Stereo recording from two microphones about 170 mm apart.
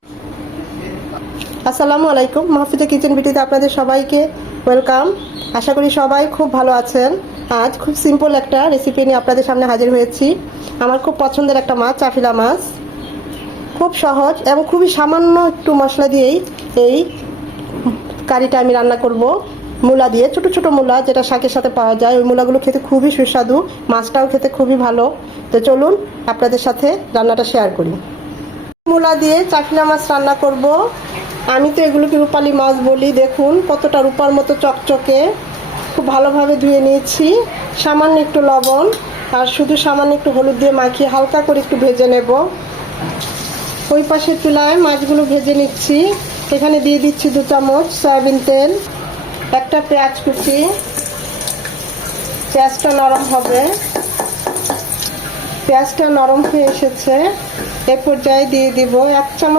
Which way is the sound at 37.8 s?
30° right (ahead or behind).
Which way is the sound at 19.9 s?
25° right (ahead or behind).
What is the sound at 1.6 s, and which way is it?
Speech, 25° right (ahead or behind).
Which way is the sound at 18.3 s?
25° right (ahead or behind).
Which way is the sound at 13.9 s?
25° right (ahead or behind).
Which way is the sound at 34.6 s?
35° right (ahead or behind).